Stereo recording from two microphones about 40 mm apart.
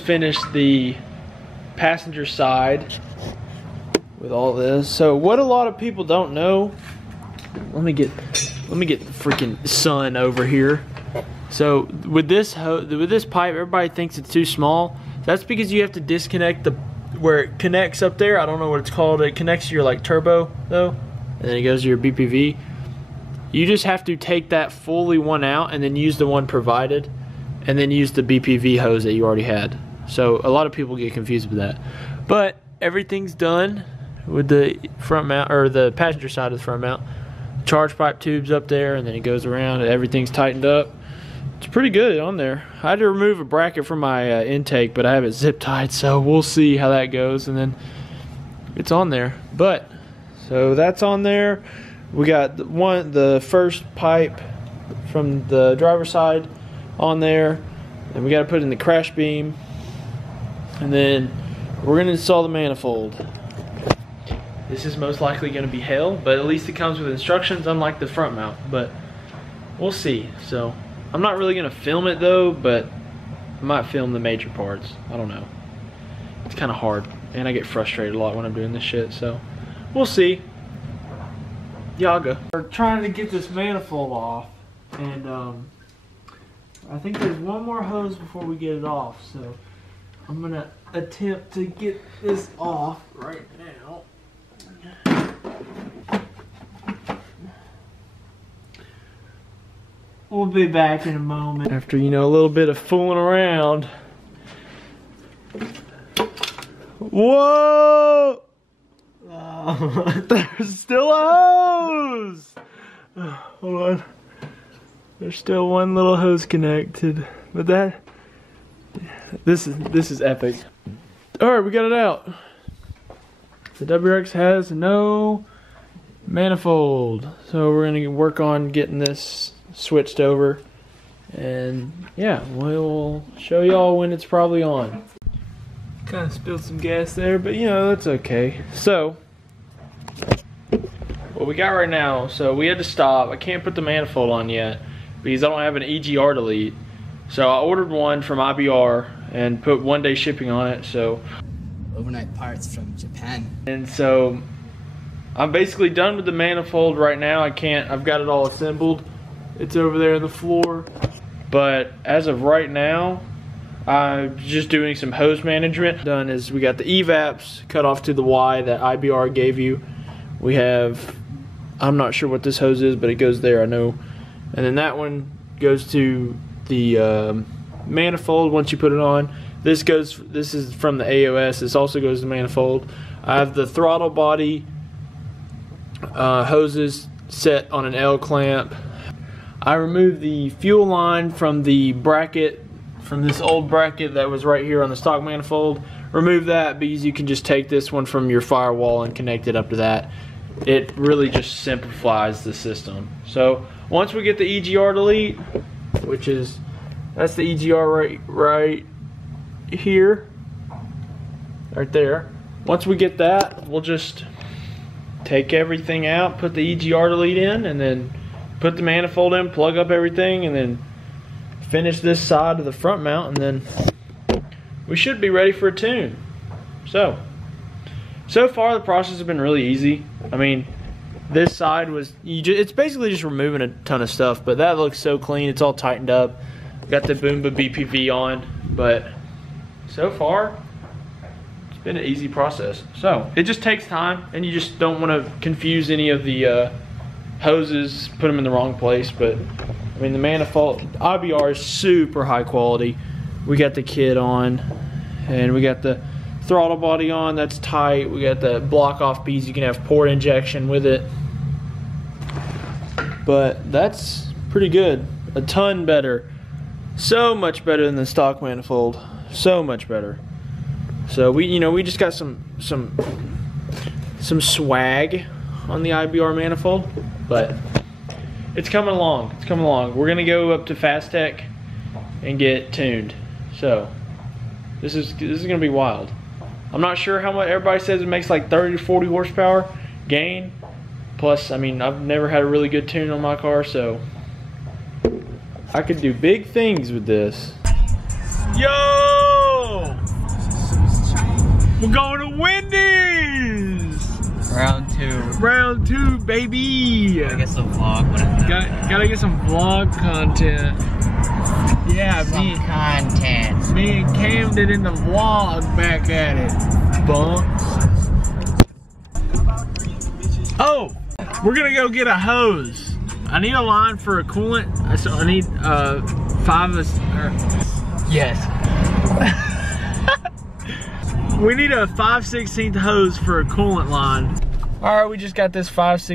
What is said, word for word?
Finished the passenger side with all this. So what a lot of people don't know, let me get let me get the freaking sun over here. So with this ho with this pipe, everybody thinks it's too small. That's because you have to disconnect the where it connects up there. I don't know what it's called. It connects to your like turbo though, and then it goes to your B P V. You just have to take that fully one out and then use the one provided, and then use the B P V hose that you already had. So a lot of people get confused with that, but everything's done with the front mount or the passenger side of the front mount. Charge pipe tubes up there, and then it goes around and everything's tightened up. It's pretty good on there. I had to remove a bracket from my uh, intake, but I have it zip tied, so we'll see how that goes, and then it's on there. But so that's on there. We got the one the first pipe from the driver's side on there, and we got to put in the crash beam, and then we're gonna install the manifold. This is most likely going to be hell, but at least it comes with instructions, unlike the front mount, but we'll see. So I'm not really going to film it though, but I might film the major parts. I don't know. It's kind of hard, and I get frustrated a lot when I'm doing this shit, so we'll see. Yaga. We're trying to get this manifold off, and um, I think there's one more hose before we get it off, so I'm going to attempt to get this off right now. We'll be back in a moment. After, you know, a little bit of fooling around. Whoa! Oh, there's still a hose! Hold on. There's still one little hose connected. But that... This is, this is epic. Alright, we got it out. The W R X has no manifold. So we're going to work on getting this switched over, and yeah, we'll show y'all when it's probably on. Kind of spilled some gas there, but you know, that's okay. So what we got right now, so we had to stop. I can't put the manifold on yet because I don't have an E G R delete, so I ordered one from I B R and put one day shipping on it. So overnight parts from Japan, and so I'm basically done with the manifold right now. I can't, I've got it all assembled. It's over there on the floor, but as of right now, I'm just doing some hose management. Done is we got the E VAPs cut off to the Y that I B R gave you. We have, I'm not sure what this hose is, but it goes there, I know. And then that one goes to the um, manifold once you put it on. This goes, this is from the A O S. This also goes to the manifold. I have the throttle body uh, hoses set on an L clamp. I removed the fuel line from the bracket, from this old bracket that was right here on the stock manifold. Remove that because you can just take this one from your firewall and connect it up to that. It really just simplifies the system. So once we get the E G R delete, which is, that's the E G R right, right here, right there. Once we get that, we'll just take everything out, put the E G R delete in, and then put the manifold in, plug up everything, and then finish this side of the front mount, and then we should be ready for a tune. So, so far the process has been really easy. I mean, this side was, you just, it's basically just removing a ton of stuff, but that looks so clean. It's all tightened up. Got the Boomba B P V on, but so far it's been an easy process. So it just takes time, and you just don't want to confuse any of the uh, hoses, put them in the wrong place. But I mean, the manifold I B R is super high quality. We got the kit on, and we got the throttle body on, that's tight. We got the block off piece, you can have port injection with it. But that's pretty good. A ton better. So much better than the stock manifold. So much better. So we you know we just got some some some swag on the I B R manifold, but it's coming along. It's coming along. We're gonna go up to Fastech and get tuned. So this is this is gonna be wild. I'm not sure how much. Everybody says it makes like thirty to forty horsepower gain. Plus, I mean, I've never had a really good tune on my car, so I could do big things with this. Yo! We're going to Wendy's! Round two. Round two, baby! Gotta get some vlog. Gotta, gotta get some vlog content. Yeah, some me, content. Me and Cam did in the vlog back at it. Bump. Oh! We're gonna go get a hose. I need a line for a coolant. So I need uh, five of us. Or, yes. We need a five sixteenths hose for a coolant line. All right, we just got this five sixteenths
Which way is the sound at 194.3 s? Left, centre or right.
Centre.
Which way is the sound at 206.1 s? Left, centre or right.
Centre.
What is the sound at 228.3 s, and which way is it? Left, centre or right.
Speech, centre.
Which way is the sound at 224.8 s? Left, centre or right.
Centre.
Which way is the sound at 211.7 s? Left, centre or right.
Centre.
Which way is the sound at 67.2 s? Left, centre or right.
Centre.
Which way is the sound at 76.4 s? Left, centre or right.
Centre.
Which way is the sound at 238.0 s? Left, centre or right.
Centre.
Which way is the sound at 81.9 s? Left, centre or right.
Centre.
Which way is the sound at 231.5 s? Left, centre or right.
Centre.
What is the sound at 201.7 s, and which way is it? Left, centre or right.
A man's voice, centre.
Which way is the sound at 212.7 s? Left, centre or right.
Centre.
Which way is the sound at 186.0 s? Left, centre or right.
Centre.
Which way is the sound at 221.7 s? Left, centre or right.
Left.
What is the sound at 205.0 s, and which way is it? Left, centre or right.
Speech, centre.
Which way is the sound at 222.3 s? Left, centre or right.
Centre.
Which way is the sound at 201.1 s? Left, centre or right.
Centre.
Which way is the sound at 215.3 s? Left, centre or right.
Centre.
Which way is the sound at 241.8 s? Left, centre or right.
Centre.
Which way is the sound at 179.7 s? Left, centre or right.
Centre.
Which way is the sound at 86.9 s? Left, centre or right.
Centre.